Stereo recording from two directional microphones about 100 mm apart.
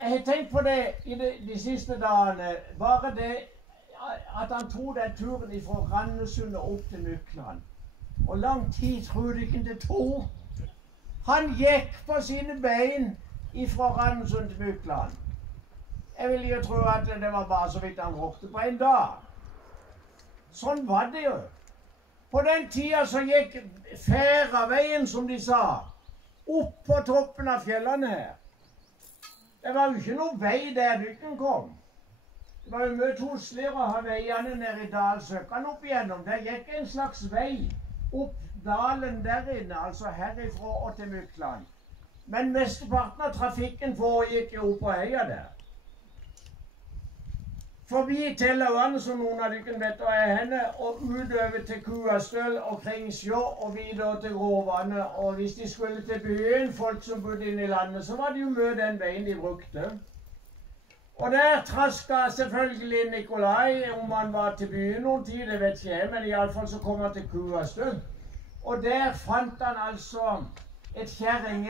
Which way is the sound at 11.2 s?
25° right (ahead or behind).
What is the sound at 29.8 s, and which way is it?
A man's voice, 25° right (ahead or behind).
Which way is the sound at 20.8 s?
25° right (ahead or behind).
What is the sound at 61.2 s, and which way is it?
A man's voice, 25° right (ahead or behind).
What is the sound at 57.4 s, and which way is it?
A man's voice, 25° right (ahead or behind).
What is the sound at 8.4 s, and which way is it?
Speech, 25° right (ahead or behind).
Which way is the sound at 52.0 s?
25° right (ahead or behind).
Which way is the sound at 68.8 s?
25° right (ahead or behind).